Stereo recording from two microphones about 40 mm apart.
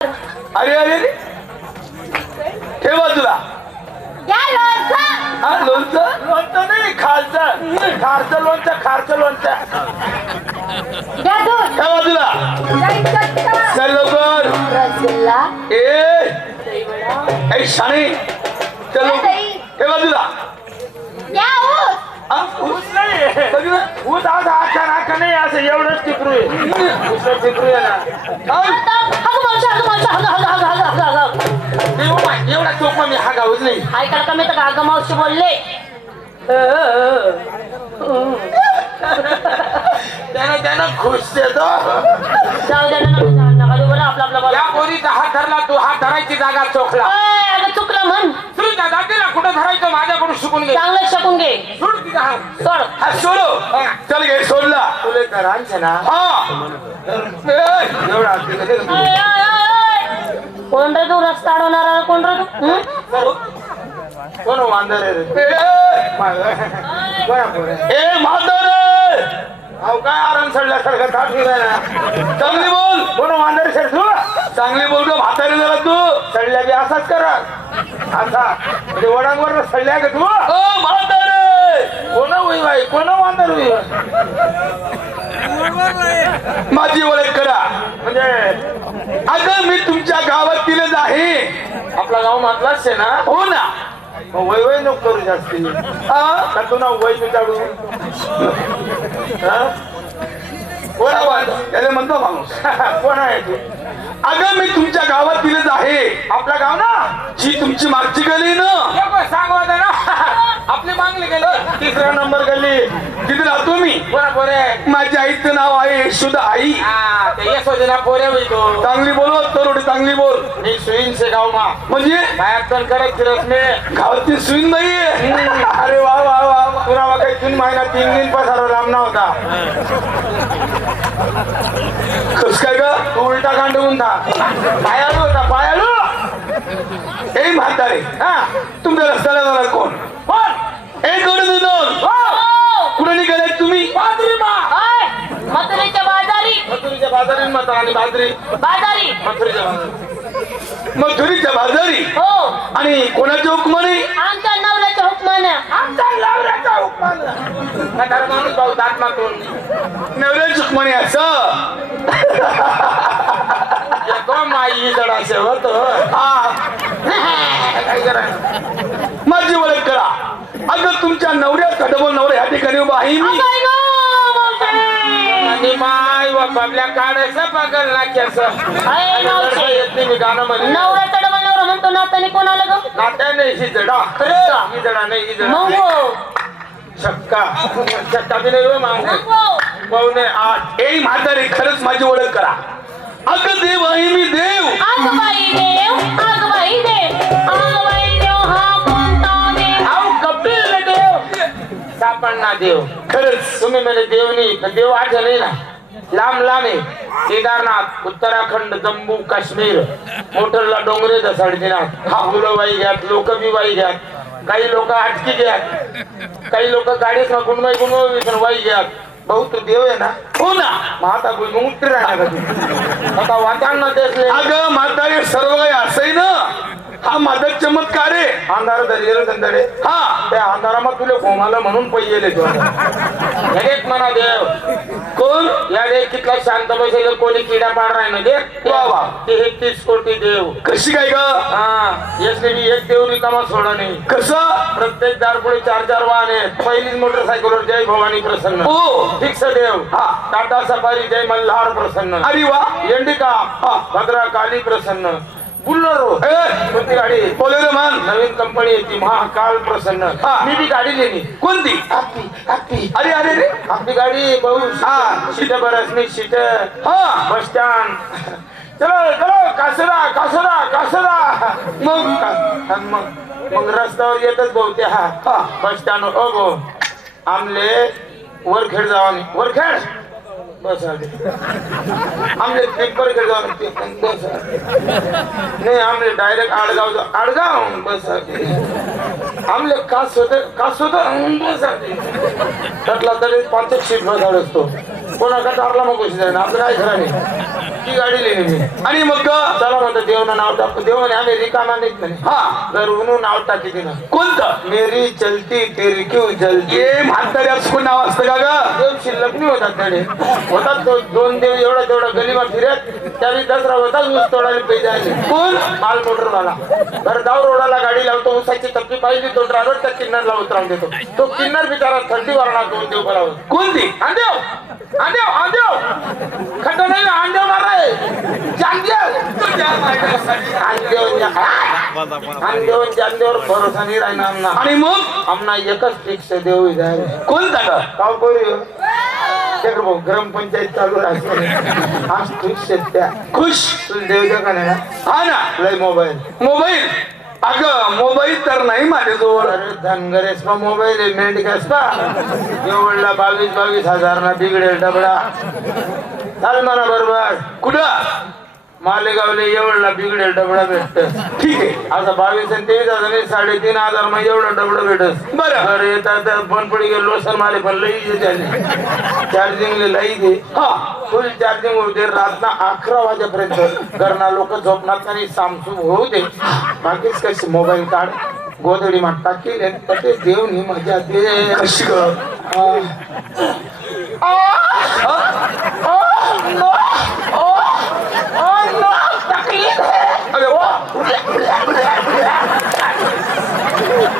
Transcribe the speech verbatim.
अरे अरे ठेव बाजूला. हा लोणचं लोणचं नाही खालचं खारचं लोणचं खारचं लोणचं ठेव बाजूला. चल लवकर. ए शाणे चल ठेव बाजूला. ऊस आज आखा नाका नाही असं एवढंच टिकरू आहे टिकरू आहे ना. एवढा चोख मी हा गावच नाही. ऐकायला का मी तर गागा मावशी बोलले त्यानं त्यानं खुश देतो. जाऊ दे ना बोला आपला आपला. या पोरीचा हात धरला तू हात धरायची जागा चोखला. चुकला म्हण सुरुचा दादीला कुठं धरायचं माझ्याकडून शिकून घे. चांगलं शिकून घे. सोड तिचा हात सोड. हात सोडो. चल घे सोडला. तुले करांचे ना. हा एवढा कोण रे तू रस्ता अडवणारा कोण रे तू. कोण वांदर रे. ए मांदर अहो काय आरण सडल्यासारखं ताट फिरायला. चांगली बोल. कोण वांदर सर तू चांगली बोल ग म्हातारी झाला तू. सडल्या बी असाच करा असा म्हणजे वडांवर सडल्या का तू. म्हातार कोण होई बाई कोण वांदर होई माझी ओळख करा. म्हणजे अगं मी तुमच्या गावातीलच आहे. आपला गाव मातलाच आहे ना. हो ना. वय वय नको करू जास्ती. का तू ना वय विचारू कोण म्हणतो माणूस कोण आहे तू. अगं मी तुमच्या गावातीलच आहे. आपलं गाव ना जी तुमची मागची गली ना सांगवा ना आपली मागली गेली तिसरा नंबर गली तिथे राहतो मी. माझ्या आईचं नाव आहे यशोदा आई. यशोदा पोरे होतो. चांगली बोल तरुडी चांगली बोल. मी सुईन से गाव मा म्हणजे बाहेर करत फिरत मी गावाची सुईन नाही. अरे वा वा वा पुरावा काही तीन महिना तीन दिन पसारा लांबना होता. कस काय ग तू उलटा कांडवून था पायाळू होता पायाळू. ए म्हातारे हा तुमच्या रस्त्याला झाला कोण कोण ए कोण कुठे निघाले तुम्ही. बाजरी मथुरेच्या बाजारी. मथुरेच्या बाजारी मथा आणि बाजरी बाजारी मथुरेच्या बाजारी मथुरेच्या बाजारी. हो आणि कोणाच्या हुकमाने. आमच्या नवऱ्याच्या हुकमाने. आमच्या नवऱ्याच्या हुकमाने. म्हातारा माणूस भाऊ दात मागून नवऱ्याच्या हुकमाने असं माई जडाशे होत. माझी ओळख करा. अगं तुमच्या नवऱ्याचा डबल नवरा ह्या ठिकाणी उभा आहे मी. माय बाबल्या काढायचं बघल ना केस येत नाही मी गाणं मध्ये. नवऱ्याचा डबल नवरा म्हणतो नात्याने कोणाला ग. नात्या नाही ही जडा ही जडा नाही ही जडा छक्का छक्का बी नाही मागणे पावणे आठ. ए म्हातारे खरंच माझी ओळख करा. अगं देव आहे मी देव. अगं बाई देव अगं बाई देव अगं बाई देव हा कोणता देव. अहो कपिल देव सापडना देव. खरंच तुम्ही मला देव नाही पण देव आठवले ना लांब लांब आहे केदारनाथ उत्तराखंड जम्मू काश्मीर मोठरला डोंगरे दसाडीनाथ हा मुलंबाई घ्यात लोक बी बाई घ्यात काही लोक आटकी घ्यात काही लोक गाडी सांगून बाई गुणवाई बाई घ्यात बहुत देव आहे ना हो ना माता कोई मुक्ती राहणार आता वाटांना देसले अगं माता हे सर्व काही असंही ना हा माझा चमत्कार आहे अंधार दरियल संदडे हा त्या अंधारामध्ये तुले घोमाला म्हणून पहिले तो एक म्हणा देव कोण या रे कितला शांत बसेल कोणी किडा पाड राय ना दे वा ते एकतीस कोटी देव कशी काय ग हा यसने मी एक देव रिकामा सोडा नाही कसं प्रत्येक दार पुढे चार चार वाहन आहेत पहिलीच मोटरसायकलवर जय भवानी प्रसन्न हो फिक्स देव हा टाटा सफारी जय मल्हार प्रसन्न अरे वा एंडिका हा भद्रा काली प्रसन्न बुल्लरो कोणती गाडी बोलेरो मान नवीन कंपनी येते महाकाल प्रसन्न मी भी गाडी लेनी कोणती आपली आपली अरे अरे रे आपली गाडी बहुत हा सीट बरसनी सीट हा बस स्टँड चलो चलो कासरा कासरा कासरा मग मग मग रस्त्यावर येतच बहुते हा बस स्टँड ओ गो आमले वरखेड जावा मी वरखेड बस आले आमले पेपर खेळ जाऊ बस नाही आमले डायरेक्ट आडगाव जाऊ आडगाव बस आले आमले कास होते कास होत बस आले त्यातला तरी पाच सीट बस असतो कोणाका टारला मग कशी जाईल आपलं काय खरं नाही ती गाडी लेली मी आणि मग चला म्हणतो देवना नाव टाकतो देवाने आम्ही रिकामा नाही नाही हा जर उन्हू नाव टाकी दिना कोणतं मेरी चलती तेरी क्यों जलती हे म्हाताऱ्याच कोण नाव असतं का ग देव शिल्लक नाही होतात त्याने होतात तो दोन देव एवढा तेवढा गलीमा फिरत त्यावेळी दसरा होताच ऊस तोडायला पैसे आले कोण माल मोटरवाला तर दाव रोडाला गाडी लावतो ऊसाची टप्पी पाहिली तो ड्रायव्हर त्या किन्नरला उतरावून देतो तो किन्नर बिचारा थंडी वारणार दोन देव करावं कोणती आंदेव आंदेव आंदेव खट नाही आंदेव माराय जानदेवर भरोसा नाही राहणार ना आणि मग आमना एकच फिक्स देव कोणता का काव कोरी ग्रामपंचायत चालू राहते आज फिक्स त्या खुश देवच्या का नाही हा ना लय मोबाईल मोबाईल अगं मोबाईल तर नाही माझ्याजवळ धनगरेस का मोबाईल आहे मेंढकास का एवढला बावीस बावीस हजार ना बिघडेल डबडा चाल म्हणा बरोबर कुठं मालेगावले एवढला बिघडेल डबडा भेटत ठीक आहे आता बावीस आणि तेवीस हजार साडेतीन हजार मग एवढं डबडं भेटत बरं येतात पण पडी गेलो लोसन मारे पण लई चार्जिंग लई दे हा फुल चार्जिंग होऊ दे रातना अकरा वाजेपर्यंत घरना लोक झोपणार आणि सामसूम होऊ दे बाकीच कशी मोबाईल काढ गोधडी मागता केले तर ते देव नाही मजा दे कशी अरे वा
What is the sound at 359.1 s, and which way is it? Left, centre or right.
A man's voice, centre.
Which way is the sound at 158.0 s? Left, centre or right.
Centre.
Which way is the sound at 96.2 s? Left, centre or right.
Left.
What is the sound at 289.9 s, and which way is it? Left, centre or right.
Speech, centre.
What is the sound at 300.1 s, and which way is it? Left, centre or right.
A man's voice, left.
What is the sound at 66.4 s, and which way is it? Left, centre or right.
Speech, centre.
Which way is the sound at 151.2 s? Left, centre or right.
Centre.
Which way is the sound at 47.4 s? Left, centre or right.
Centre.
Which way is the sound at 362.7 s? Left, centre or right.
Centre.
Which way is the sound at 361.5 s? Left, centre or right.
Left.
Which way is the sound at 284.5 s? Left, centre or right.
Right.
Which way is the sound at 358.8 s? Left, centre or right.
Centre.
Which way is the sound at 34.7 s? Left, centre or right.
Left.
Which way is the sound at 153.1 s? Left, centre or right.
Centre.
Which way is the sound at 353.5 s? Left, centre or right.
Centre.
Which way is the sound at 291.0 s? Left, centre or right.
Centre.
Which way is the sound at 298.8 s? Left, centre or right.
Centre.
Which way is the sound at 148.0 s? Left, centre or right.
Centre.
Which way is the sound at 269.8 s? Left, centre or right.
Centre.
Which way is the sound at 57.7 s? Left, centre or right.
Centre.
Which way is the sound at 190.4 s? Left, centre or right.
Left.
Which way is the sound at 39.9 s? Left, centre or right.
Centre.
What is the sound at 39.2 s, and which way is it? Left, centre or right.
A man's voice, centre.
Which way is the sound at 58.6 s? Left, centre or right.
Centre.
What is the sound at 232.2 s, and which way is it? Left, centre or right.
Speech, left.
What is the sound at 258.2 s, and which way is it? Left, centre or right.
A man's voice, centre.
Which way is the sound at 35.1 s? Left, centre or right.
Centre.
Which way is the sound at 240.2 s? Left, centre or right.
Centre.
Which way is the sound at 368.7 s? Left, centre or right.
Left.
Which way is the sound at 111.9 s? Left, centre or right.
Centre.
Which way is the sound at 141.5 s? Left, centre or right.
Centre.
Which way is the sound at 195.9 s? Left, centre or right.
Centre.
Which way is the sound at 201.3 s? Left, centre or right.
Centre.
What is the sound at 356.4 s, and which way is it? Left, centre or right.
Mantra, centre.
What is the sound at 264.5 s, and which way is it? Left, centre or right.
A man's voice, centre.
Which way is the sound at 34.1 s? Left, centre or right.
Centre.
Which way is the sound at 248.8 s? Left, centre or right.
Left.